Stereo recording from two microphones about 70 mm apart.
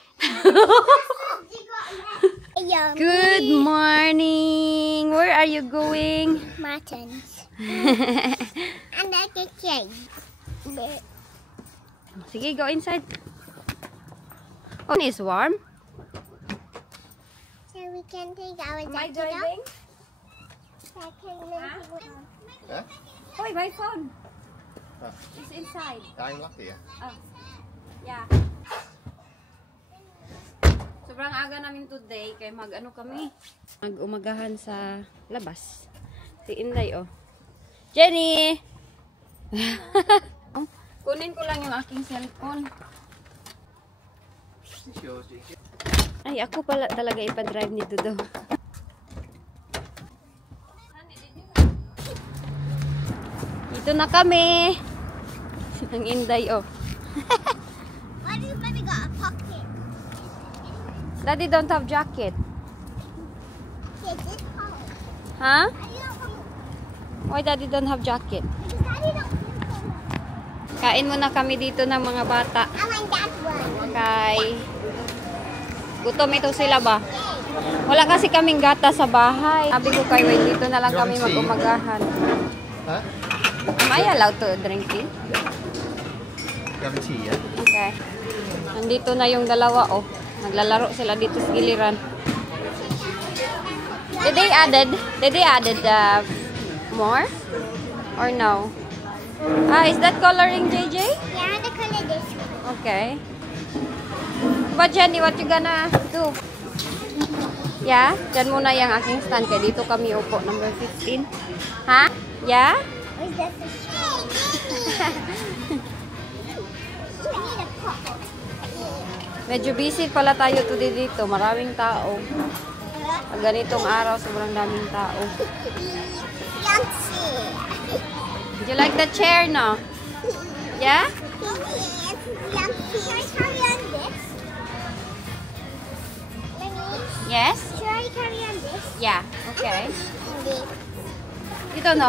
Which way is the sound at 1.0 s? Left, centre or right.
Centre.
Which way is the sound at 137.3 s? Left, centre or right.
Centre.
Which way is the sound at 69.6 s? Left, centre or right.
Centre.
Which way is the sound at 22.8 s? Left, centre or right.
Centre.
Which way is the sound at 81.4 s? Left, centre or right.
Centre.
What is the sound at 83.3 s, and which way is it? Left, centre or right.
Mechanisms, centre.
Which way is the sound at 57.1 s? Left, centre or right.
Centre.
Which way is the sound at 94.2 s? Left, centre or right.
Centre.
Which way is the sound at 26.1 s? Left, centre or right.
Left.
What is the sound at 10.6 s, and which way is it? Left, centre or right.
Speech, left.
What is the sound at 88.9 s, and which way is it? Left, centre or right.
A woman's voice, centre.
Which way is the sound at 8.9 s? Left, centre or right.
Left.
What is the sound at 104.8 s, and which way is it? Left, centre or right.
Speech, centre.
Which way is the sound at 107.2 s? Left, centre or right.
Centre.